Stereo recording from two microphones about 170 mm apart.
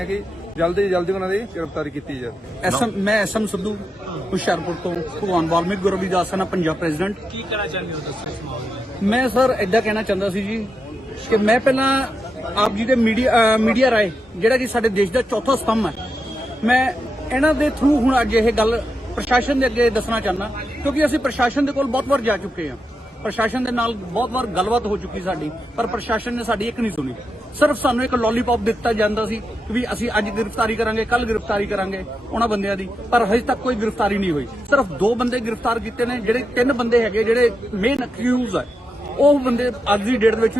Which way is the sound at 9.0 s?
Centre (ahead or behind).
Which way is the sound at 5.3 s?
5° right (ahead or behind).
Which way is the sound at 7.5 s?
30° right (ahead or behind).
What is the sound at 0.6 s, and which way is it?
Speech, 5° right (ahead or behind).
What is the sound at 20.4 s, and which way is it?
A man's voice, 10° right (ahead or behind).